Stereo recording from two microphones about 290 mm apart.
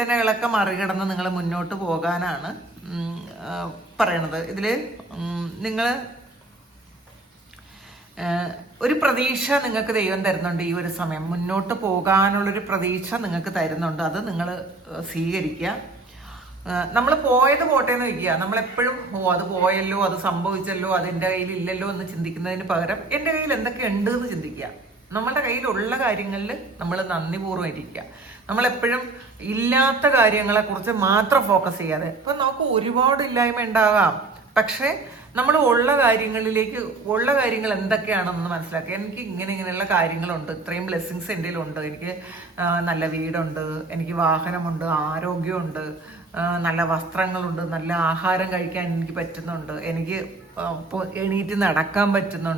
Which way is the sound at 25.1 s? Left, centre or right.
Centre.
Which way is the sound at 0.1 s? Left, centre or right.
Centre.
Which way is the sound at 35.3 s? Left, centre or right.
Centre.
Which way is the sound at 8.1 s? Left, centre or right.
Centre.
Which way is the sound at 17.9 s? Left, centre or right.
Centre.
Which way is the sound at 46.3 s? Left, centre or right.
Centre.